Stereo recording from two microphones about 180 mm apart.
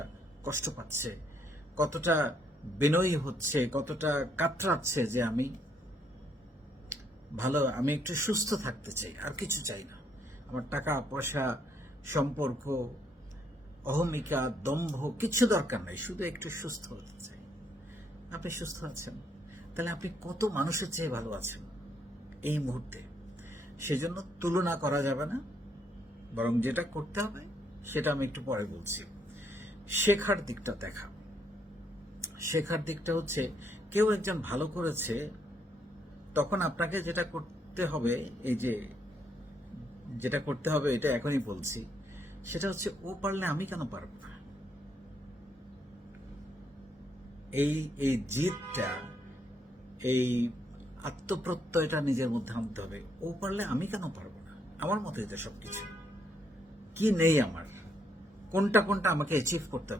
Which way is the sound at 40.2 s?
10° right (ahead or behind).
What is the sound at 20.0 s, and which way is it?
A man's voice, 15° right (ahead or behind).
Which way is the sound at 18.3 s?
15° right (ahead or behind).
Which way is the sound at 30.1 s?
15° right (ahead or behind).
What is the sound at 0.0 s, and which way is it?
A man's voice, 15° right (ahead or behind).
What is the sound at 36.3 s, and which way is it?
A man's voice, 10° right (ahead or behind).